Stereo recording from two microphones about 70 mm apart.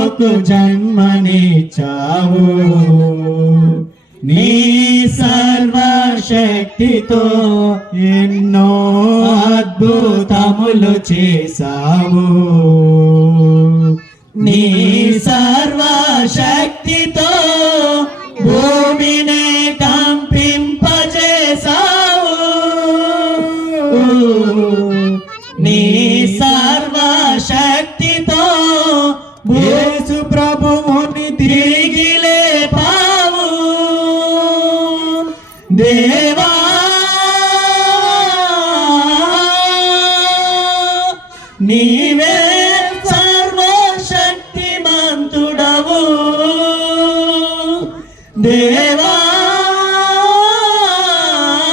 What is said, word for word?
జన్మనిచ్చావు నీ సర్వశక్తితో ఎన్నో అద్భుతములు చేశావు నీ సర్వశక్తితో భూమిని కంపింపజేశావు నీ సర్వశక్తితో యేసు ప్రభువుని తిరిగి లేపావు దేవా నీవే సర్వశక్తిమంతుడవు దేవా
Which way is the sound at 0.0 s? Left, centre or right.
Left.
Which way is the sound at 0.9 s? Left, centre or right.
Left.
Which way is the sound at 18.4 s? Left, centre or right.
Left.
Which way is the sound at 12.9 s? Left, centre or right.
Left.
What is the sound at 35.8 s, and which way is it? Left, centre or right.
Music, left.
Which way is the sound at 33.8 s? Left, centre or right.
Left.